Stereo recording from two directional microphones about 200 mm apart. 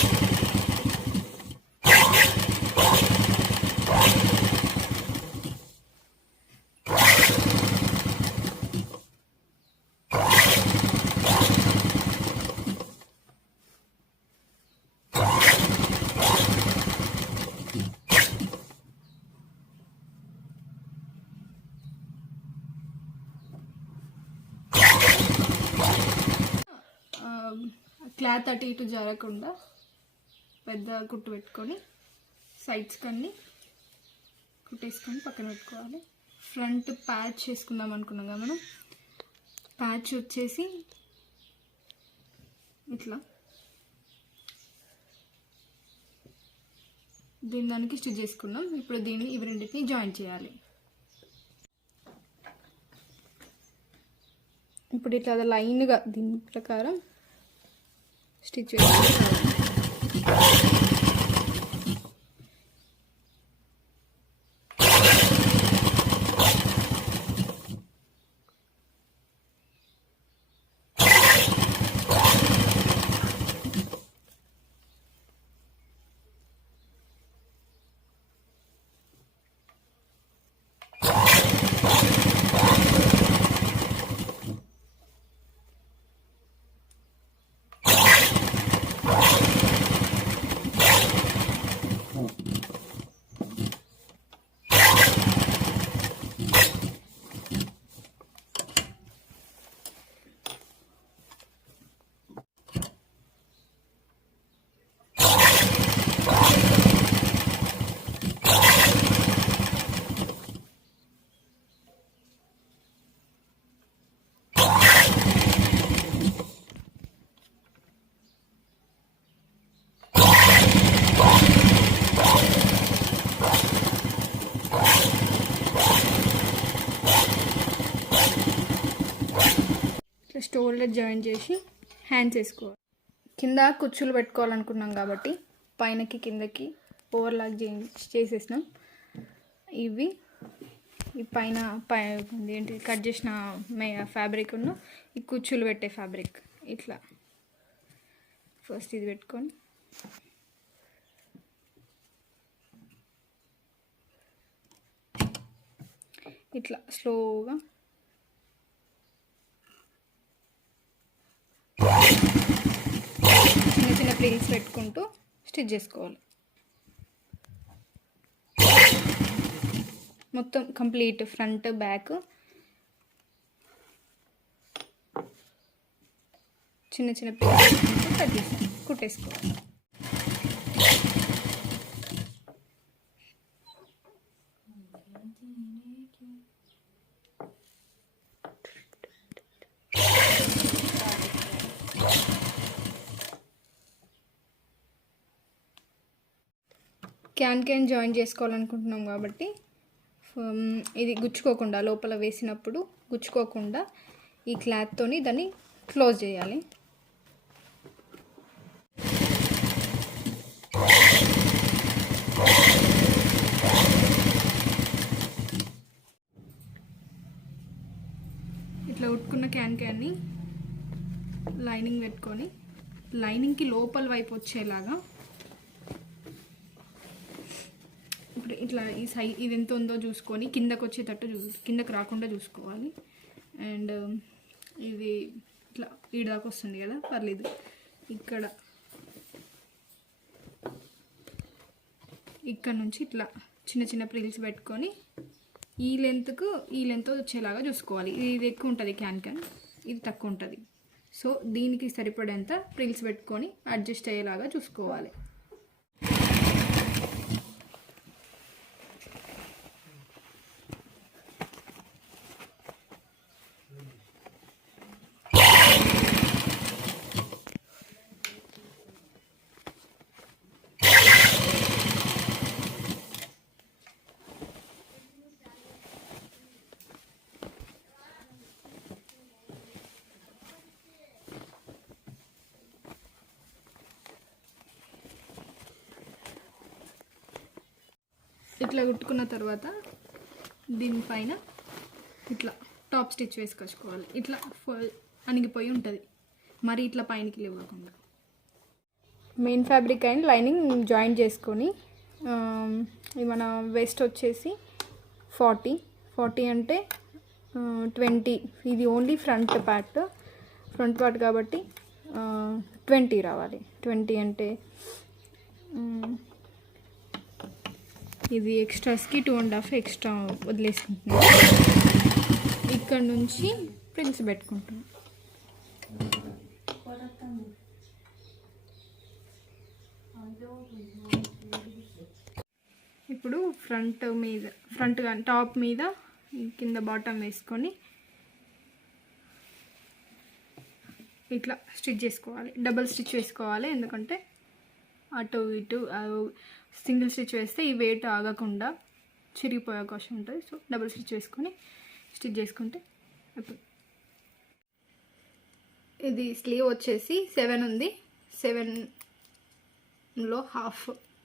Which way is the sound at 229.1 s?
55° left (ahead or behind).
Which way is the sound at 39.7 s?
30° left (ahead or behind).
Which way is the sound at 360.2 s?
Centre (ahead or behind).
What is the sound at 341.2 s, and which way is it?
Speech, 10° left (ahead or behind).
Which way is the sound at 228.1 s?
50° left (ahead or behind).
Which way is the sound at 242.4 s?
55° left (ahead or behind).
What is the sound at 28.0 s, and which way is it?
Speech, 30° left (ahead or behind).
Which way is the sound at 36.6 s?
35° left (ahead or behind).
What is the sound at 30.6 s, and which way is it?
Speech, 30° left (ahead or behind).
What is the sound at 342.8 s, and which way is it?
Speech, 10° left (ahead or behind).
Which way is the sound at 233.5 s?
50° left (ahead or behind).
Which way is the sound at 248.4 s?
50° left (ahead or behind).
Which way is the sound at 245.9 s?
50° left (ahead or behind).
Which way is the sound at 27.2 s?
30° left (ahead or behind).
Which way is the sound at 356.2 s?
5° right (ahead or behind).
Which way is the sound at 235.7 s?
50° left (ahead or behind).